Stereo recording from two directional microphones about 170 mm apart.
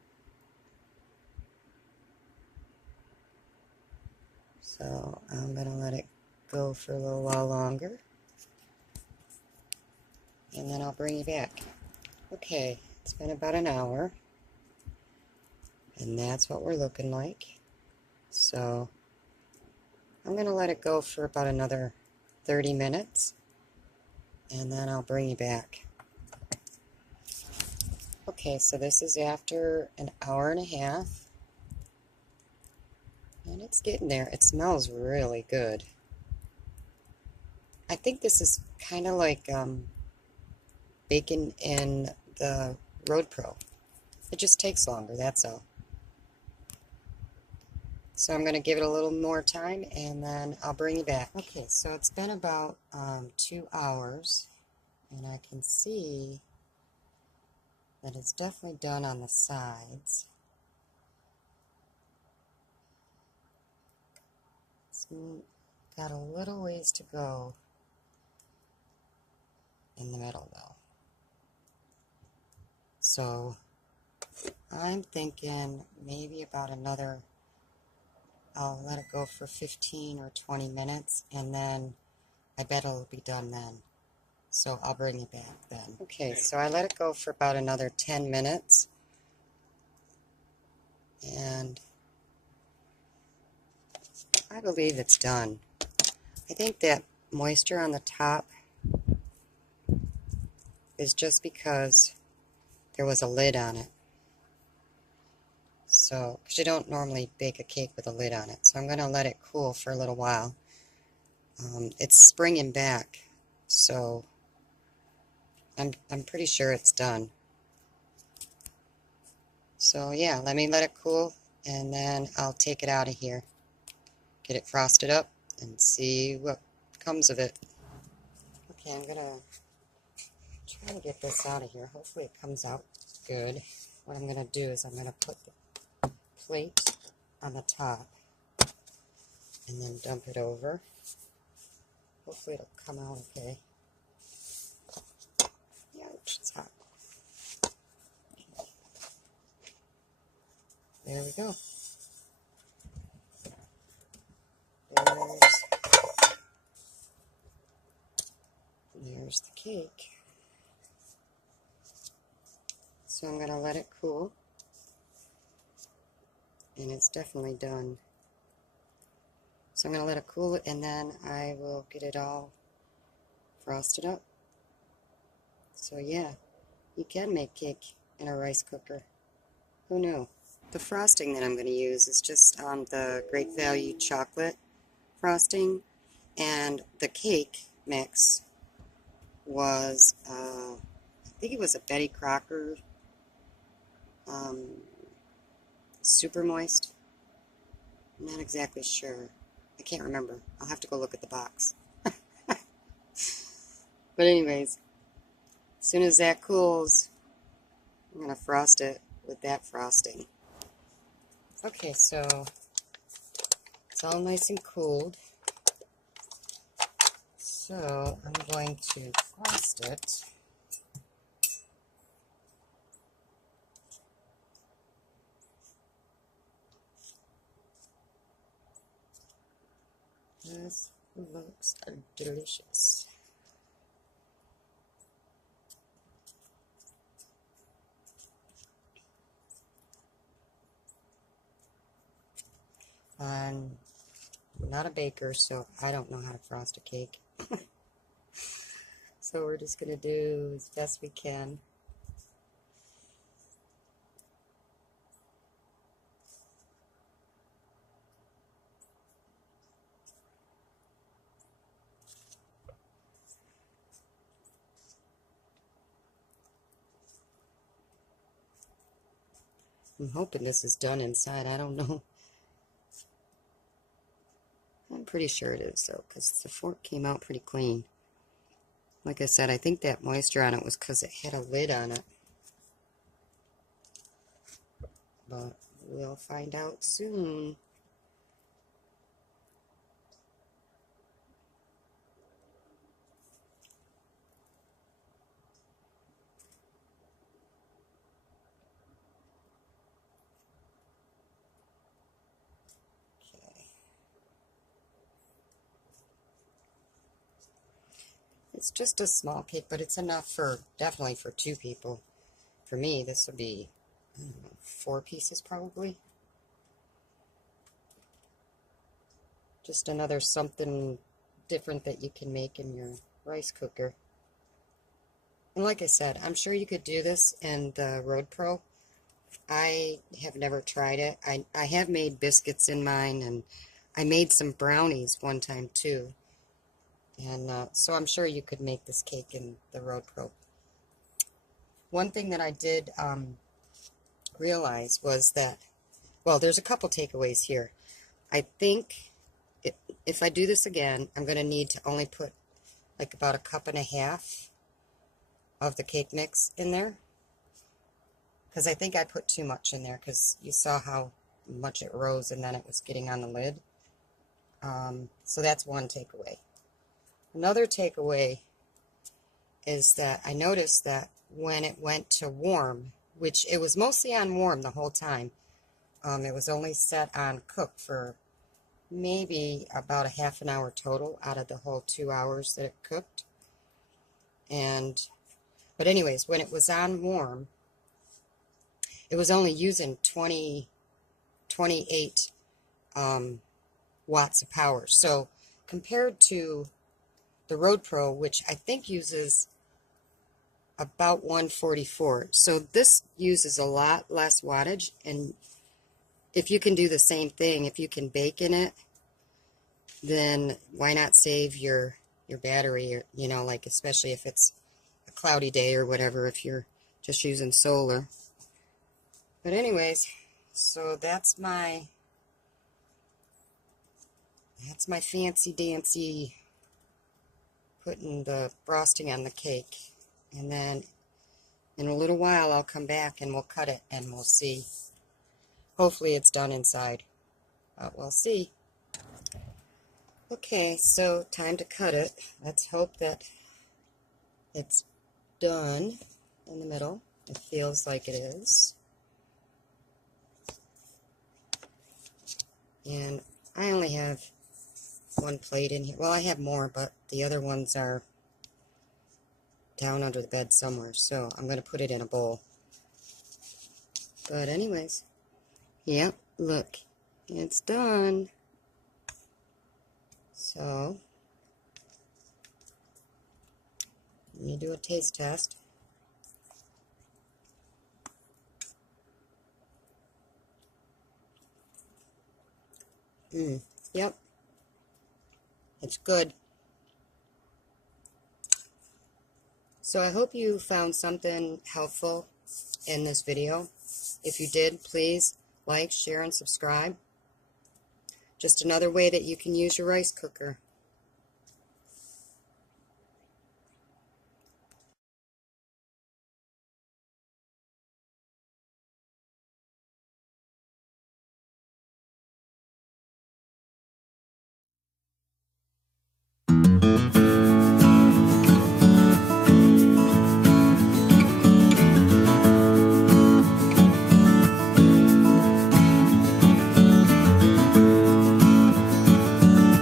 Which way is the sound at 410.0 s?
50° left (ahead or behind).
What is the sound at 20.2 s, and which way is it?
Speech, 5° right (ahead or behind).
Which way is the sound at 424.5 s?
40° left (ahead or behind).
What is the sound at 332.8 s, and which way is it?
Speech, 55° left (ahead or behind).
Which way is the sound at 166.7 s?
55° left (ahead or behind).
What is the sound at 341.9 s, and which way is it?
Speech, 30° left (ahead or behind).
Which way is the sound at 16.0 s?
5° right (ahead or behind).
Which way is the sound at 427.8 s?
45° left (ahead or behind).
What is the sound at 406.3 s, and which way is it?
Speech, 50° left (ahead or behind).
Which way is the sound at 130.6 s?
30° left (ahead or behind).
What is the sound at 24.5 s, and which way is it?
Speech, 5° right (ahead or behind).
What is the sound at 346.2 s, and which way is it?
Speech, 40° left (ahead or behind).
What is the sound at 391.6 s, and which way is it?
Speech, 40° left (ahead or behind).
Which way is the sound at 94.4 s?
10° left (ahead or behind).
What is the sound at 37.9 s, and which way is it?
Speech, centre (ahead or behind).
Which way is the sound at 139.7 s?
40° left (ahead or behind).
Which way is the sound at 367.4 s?
35° left (ahead or behind).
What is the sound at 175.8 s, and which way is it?
Speech, 50° left (ahead or behind).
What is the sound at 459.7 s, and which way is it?
Speech, 40° left (ahead or behind).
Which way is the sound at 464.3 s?
45° left (ahead or behind).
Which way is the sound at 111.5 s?
Centre (ahead or behind).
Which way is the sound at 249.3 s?
40° left (ahead or behind).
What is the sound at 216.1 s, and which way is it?
Typing, 40° left (ahead or behind).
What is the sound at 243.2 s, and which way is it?
Speech, 30° left (ahead or behind).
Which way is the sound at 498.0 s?
45° left (ahead or behind).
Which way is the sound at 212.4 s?
30° left (ahead or behind).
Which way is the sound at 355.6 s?
40° left (ahead or behind).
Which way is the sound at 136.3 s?
30° left (ahead or behind).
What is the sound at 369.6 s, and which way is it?
Speech, 40° left (ahead or behind).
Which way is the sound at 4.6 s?
10° right (ahead or behind).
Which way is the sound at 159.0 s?
35° left (ahead or behind).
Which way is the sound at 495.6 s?
50° left (ahead or behind).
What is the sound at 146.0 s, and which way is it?
Whispering, 35° left (ahead or behind).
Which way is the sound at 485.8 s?
40° left (ahead or behind).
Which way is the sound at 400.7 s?
40° left (ahead or behind).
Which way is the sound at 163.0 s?
60° left (ahead or behind).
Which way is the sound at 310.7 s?
30° left (ahead or behind).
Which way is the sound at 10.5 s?
Centre (ahead or behind).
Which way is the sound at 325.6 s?
35° left (ahead or behind).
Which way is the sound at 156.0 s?
Centre (ahead or behind).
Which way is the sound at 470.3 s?
40° left (ahead or behind).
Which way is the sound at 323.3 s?
30° left (ahead or behind).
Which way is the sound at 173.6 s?
55° left (ahead or behind).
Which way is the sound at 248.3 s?
35° left (ahead or behind).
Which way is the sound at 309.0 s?
Centre (ahead or behind).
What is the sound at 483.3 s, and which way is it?
Speech, 40° left (ahead or behind).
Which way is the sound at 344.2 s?
30° left (ahead or behind).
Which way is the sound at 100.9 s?
5° left (ahead or behind).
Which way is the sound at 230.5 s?
30° left (ahead or behind).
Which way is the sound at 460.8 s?
40° left (ahead or behind).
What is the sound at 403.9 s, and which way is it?
Speech, 50° left (ahead or behind).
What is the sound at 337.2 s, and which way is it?
Speech, 40° left (ahead or behind).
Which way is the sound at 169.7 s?
50° left (ahead or behind).